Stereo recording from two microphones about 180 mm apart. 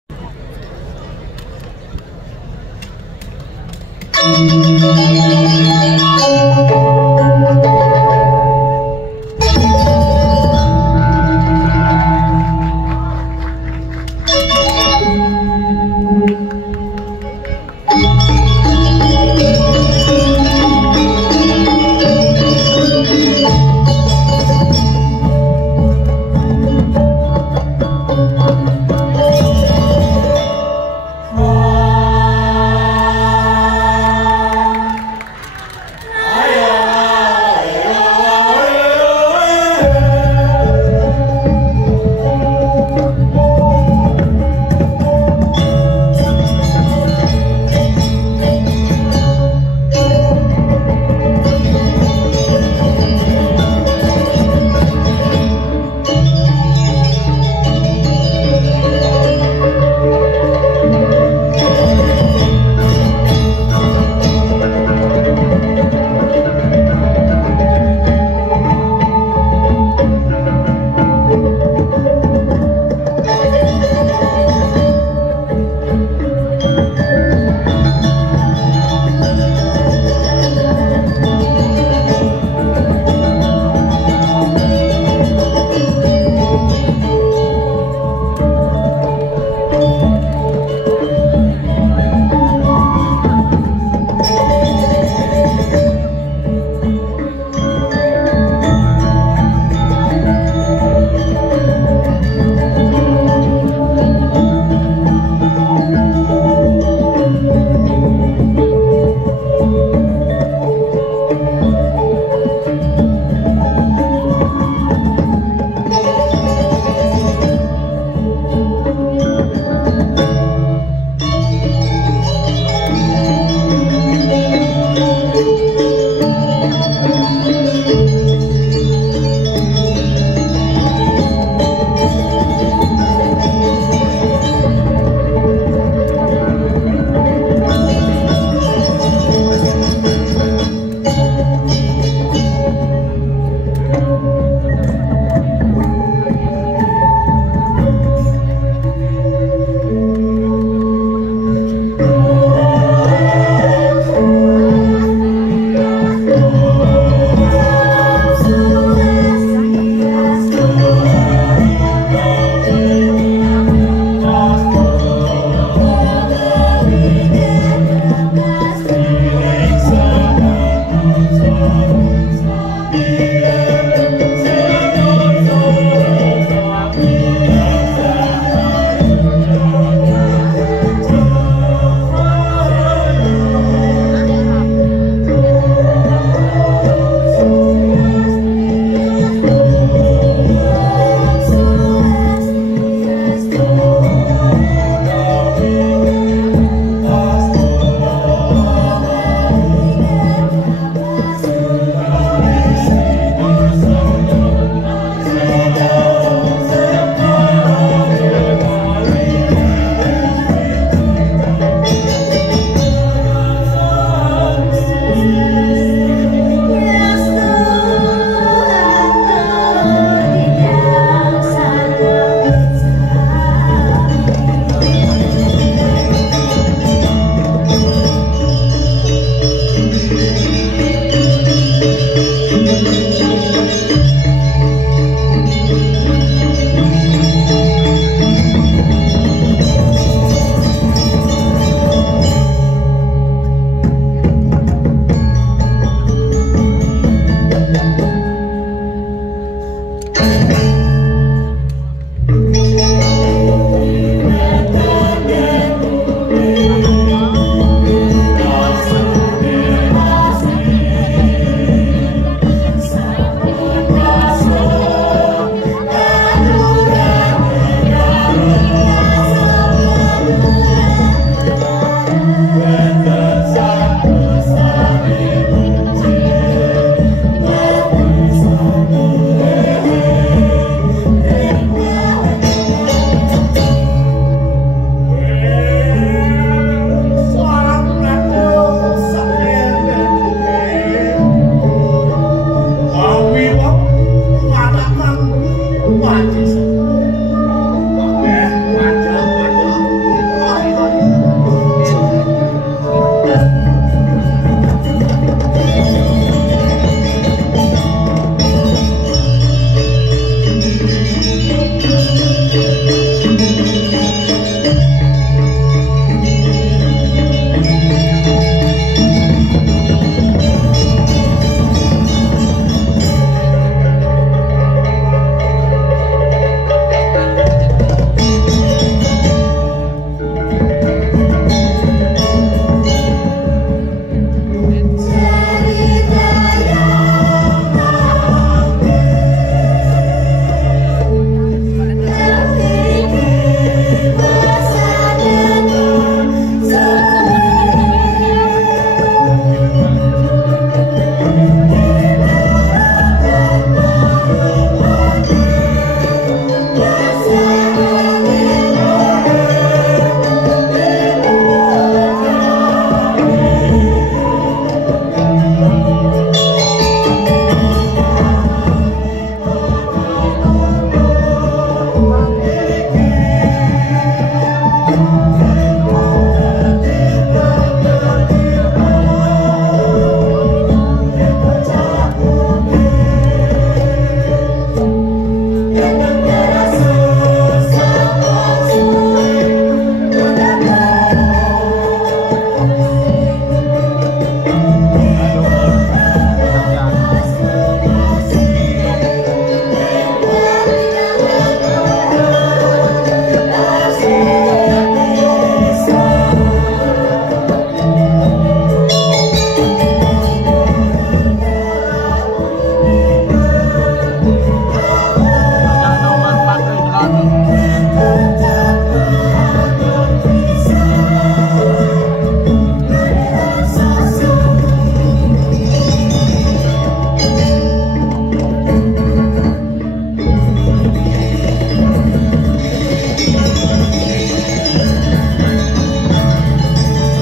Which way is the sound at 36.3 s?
40° left (ahead or behind).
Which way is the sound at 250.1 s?
40° left (ahead or behind).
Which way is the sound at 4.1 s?
30° left (ahead or behind).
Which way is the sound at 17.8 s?
25° left (ahead or behind).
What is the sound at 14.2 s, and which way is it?
Music, 30° left (ahead or behind).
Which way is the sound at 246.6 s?
40° left (ahead or behind).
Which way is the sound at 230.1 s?
40° left (ahead or behind).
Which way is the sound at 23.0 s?
25° left (ahead or behind).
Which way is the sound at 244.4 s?
40° left (ahead or behind).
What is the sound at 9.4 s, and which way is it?
Music, 25° left (ahead or behind).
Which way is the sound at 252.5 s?
40° left (ahead or behind).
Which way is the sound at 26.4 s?
30° left (ahead or behind).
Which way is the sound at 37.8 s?
35° left (ahead or behind).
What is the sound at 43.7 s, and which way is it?
Music, 35° left (ahead or behind).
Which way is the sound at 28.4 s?
30° left (ahead or behind).